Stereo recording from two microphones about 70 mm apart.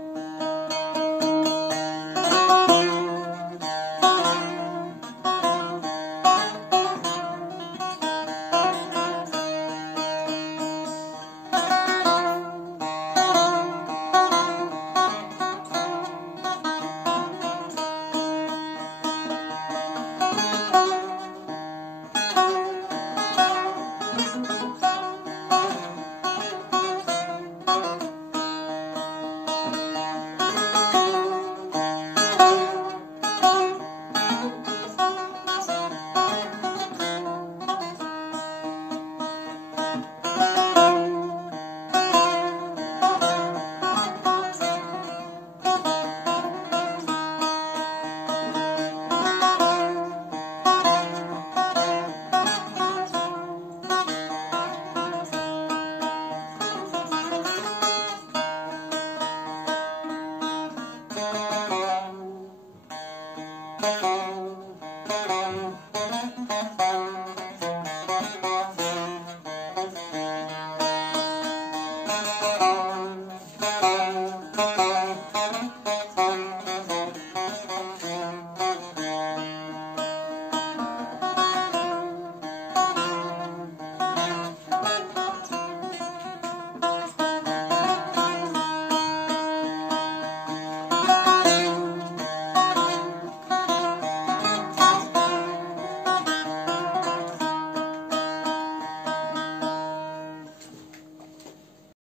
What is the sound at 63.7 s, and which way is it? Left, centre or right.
Music, left.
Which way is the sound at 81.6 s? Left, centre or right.
Left.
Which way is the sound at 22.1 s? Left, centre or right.
Left.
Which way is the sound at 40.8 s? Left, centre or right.
Left.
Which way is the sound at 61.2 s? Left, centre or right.
Left.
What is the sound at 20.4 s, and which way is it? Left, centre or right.
Music, left.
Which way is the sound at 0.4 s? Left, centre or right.
Left.